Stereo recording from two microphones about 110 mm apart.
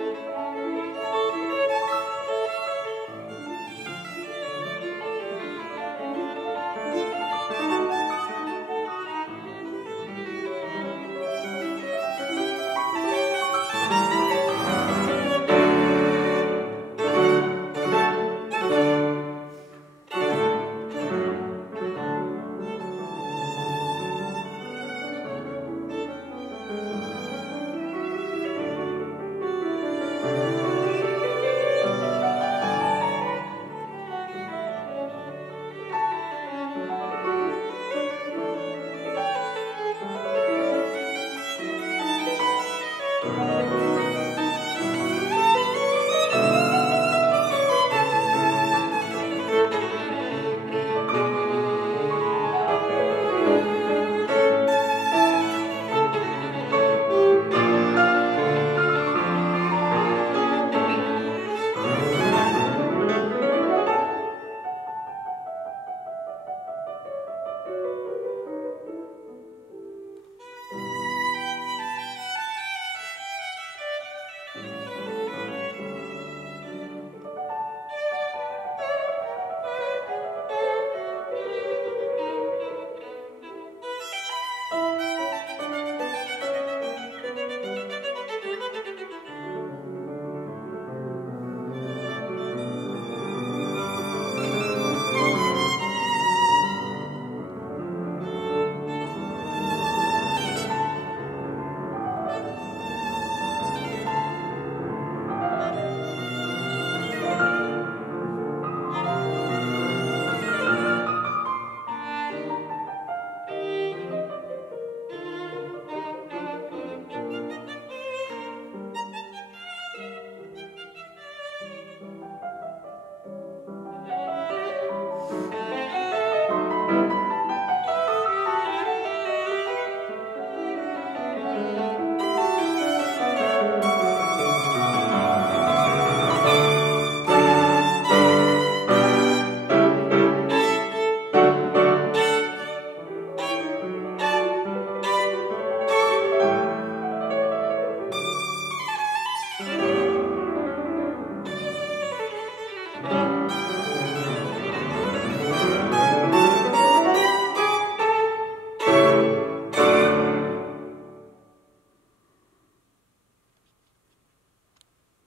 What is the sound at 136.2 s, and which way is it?
Violin, centre (ahead or behind).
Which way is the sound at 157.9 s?
5° right (ahead or behind).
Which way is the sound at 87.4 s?
Centre (ahead or behind).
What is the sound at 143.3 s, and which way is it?
Music, centre (ahead or behind).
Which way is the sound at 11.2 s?
5° right (ahead or behind).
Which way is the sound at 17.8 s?
20° right (ahead or behind).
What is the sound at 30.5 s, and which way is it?
Violin, 35° right (ahead or behind).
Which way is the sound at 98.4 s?
Centre (ahead or behind).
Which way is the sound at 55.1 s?
5° right (ahead or behind).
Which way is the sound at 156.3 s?
35° right (ahead or behind).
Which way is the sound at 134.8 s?
30° right (ahead or behind).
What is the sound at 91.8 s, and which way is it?
Music, 5° right (ahead or behind).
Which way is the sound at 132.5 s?
Centre (ahead or behind).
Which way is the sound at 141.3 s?
20° right (ahead or behind).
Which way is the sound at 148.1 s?
Centre (ahead or behind).